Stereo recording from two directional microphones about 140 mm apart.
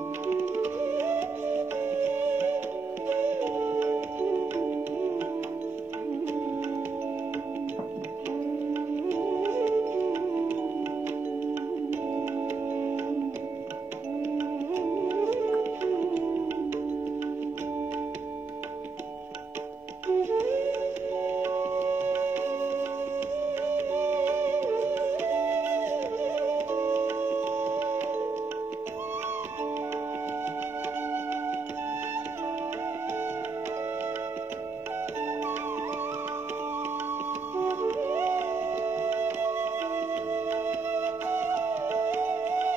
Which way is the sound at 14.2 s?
15° right (ahead or behind).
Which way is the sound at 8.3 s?
15° right (ahead or behind).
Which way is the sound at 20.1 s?
15° right (ahead or behind).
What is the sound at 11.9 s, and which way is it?
Music, 15° right (ahead or behind).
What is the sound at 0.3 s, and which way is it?
Music, 15° right (ahead or behind).